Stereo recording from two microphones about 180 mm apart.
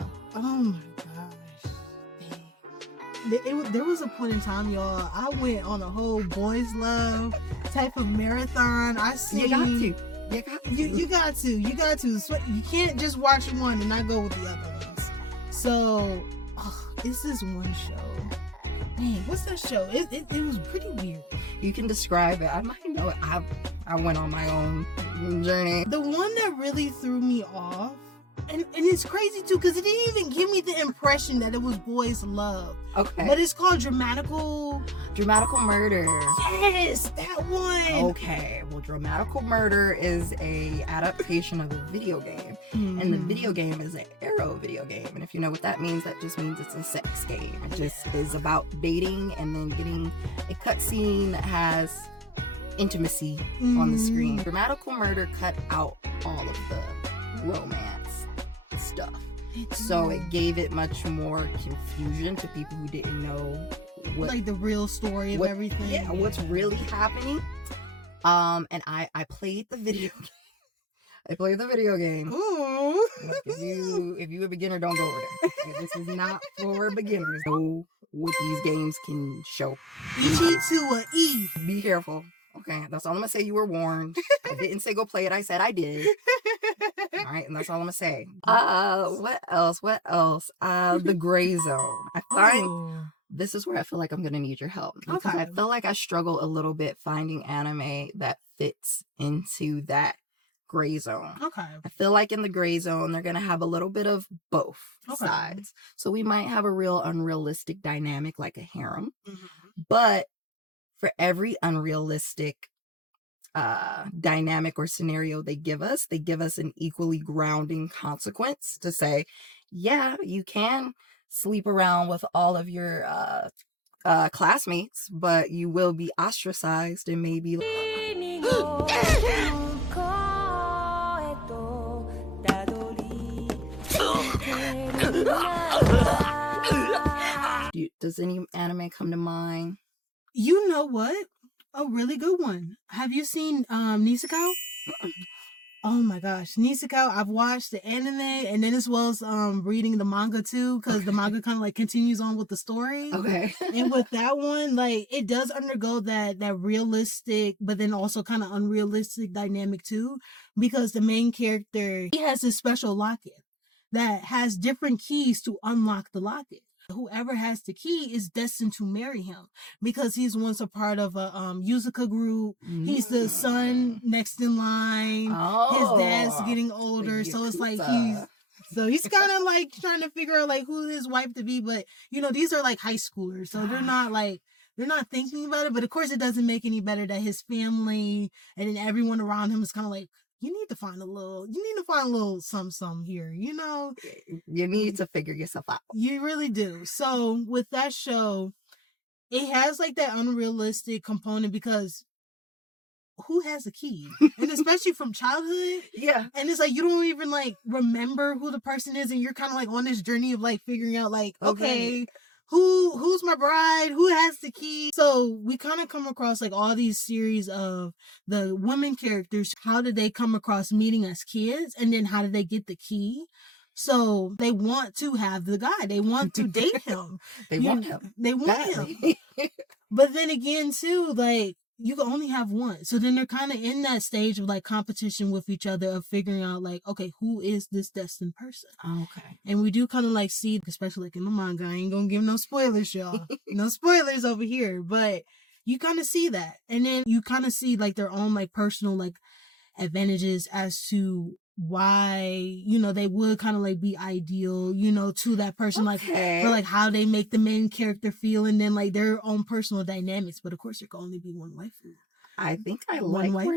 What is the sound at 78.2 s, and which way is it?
Speech, centre (ahead or behind).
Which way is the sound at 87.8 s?
25° right (ahead or behind).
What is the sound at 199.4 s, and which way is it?
Speech, 20° left (ahead or behind).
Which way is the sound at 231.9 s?
20° left (ahead or behind).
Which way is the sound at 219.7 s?
20° left (ahead or behind).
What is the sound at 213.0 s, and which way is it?
Speech, 20° left (ahead or behind).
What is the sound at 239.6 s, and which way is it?
Speech, 20° left (ahead or behind).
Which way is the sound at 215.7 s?
20° left (ahead or behind).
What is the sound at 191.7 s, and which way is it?
Speech, 20° left (ahead or behind).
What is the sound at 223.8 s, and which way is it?
Speech, 20° left (ahead or behind).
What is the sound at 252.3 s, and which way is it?
Speech, 20° left (ahead or behind).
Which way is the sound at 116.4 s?
25° right (ahead or behind).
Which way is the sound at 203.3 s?
20° left (ahead or behind).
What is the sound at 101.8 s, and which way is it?
Speech, 25° right (ahead or behind).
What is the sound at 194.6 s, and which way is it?
Speech, 25° right (ahead or behind).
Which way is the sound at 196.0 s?
20° left (ahead or behind).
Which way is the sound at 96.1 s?
30° right (ahead or behind).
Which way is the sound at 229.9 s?
20° left (ahead or behind).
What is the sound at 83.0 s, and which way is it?
Speech, 25° right (ahead or behind).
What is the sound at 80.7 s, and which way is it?
Music, 20° left (ahead or behind).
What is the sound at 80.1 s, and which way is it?
Speech, centre (ahead or behind).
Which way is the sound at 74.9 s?
Centre (ahead or behind).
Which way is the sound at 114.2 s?
25° right (ahead or behind).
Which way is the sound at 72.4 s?
25° left (ahead or behind).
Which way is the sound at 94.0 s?
25° right (ahead or behind).